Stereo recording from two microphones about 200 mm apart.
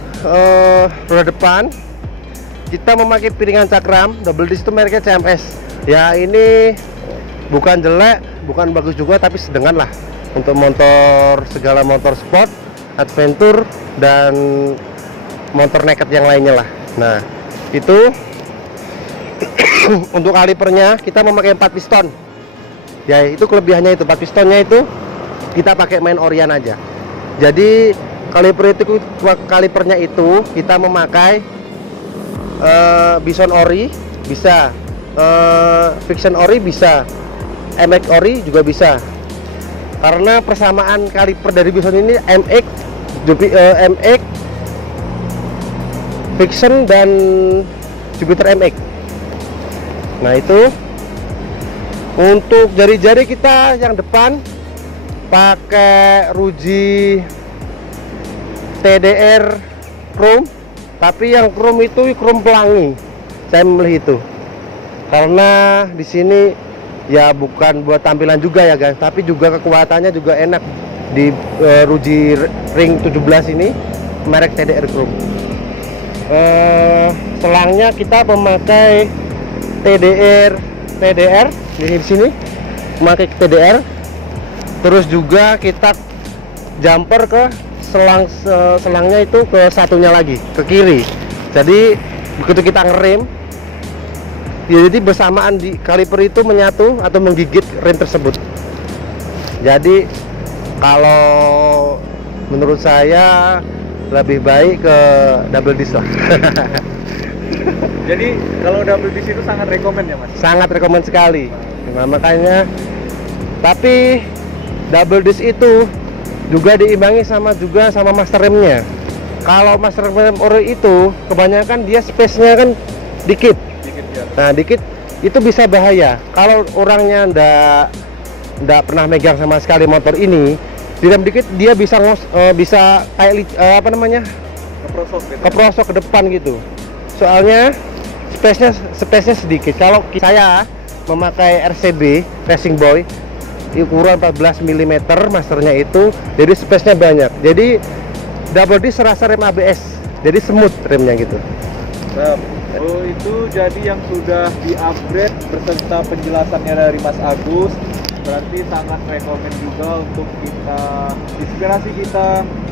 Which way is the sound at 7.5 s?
75° left (ahead or behind).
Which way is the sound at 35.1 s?
85° left.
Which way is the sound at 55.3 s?
55° left (ahead or behind).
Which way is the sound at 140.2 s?
55° left (ahead or behind).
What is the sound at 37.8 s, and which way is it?
Speech, 70° left (ahead or behind).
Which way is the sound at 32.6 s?
90° left.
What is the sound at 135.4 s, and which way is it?
Speech, 50° left (ahead or behind).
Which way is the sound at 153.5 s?
15° right (ahead or behind).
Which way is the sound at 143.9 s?
65° left (ahead or behind).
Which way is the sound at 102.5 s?
75° left (ahead or behind).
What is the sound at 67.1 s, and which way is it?
A man's voice, 55° left (ahead or behind).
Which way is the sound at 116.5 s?
50° left (ahead or behind).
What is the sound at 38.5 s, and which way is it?
A man's voice, 90° left.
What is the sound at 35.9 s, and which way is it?
Speech, 55° left (ahead or behind).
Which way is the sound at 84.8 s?
70° left (ahead or behind).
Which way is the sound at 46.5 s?
50° left (ahead or behind).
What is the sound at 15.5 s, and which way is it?
Speech, 90° left.